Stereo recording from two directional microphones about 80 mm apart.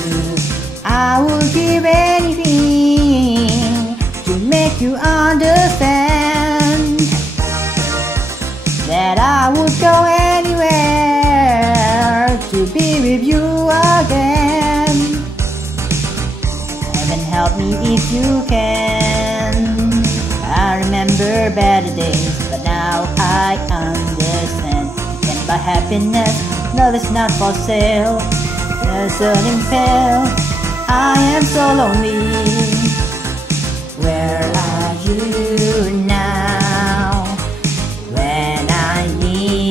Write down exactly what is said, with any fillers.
I would give anything to make you understand that I would go anywhere to be with you again. Heaven help me if you can. I remember better days, but now I understand. You can buy happiness, love is not for sale. There's turning pale, I am so lonely. Where are you now?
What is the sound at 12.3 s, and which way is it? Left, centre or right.
Music, right.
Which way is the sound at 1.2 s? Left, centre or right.
Right.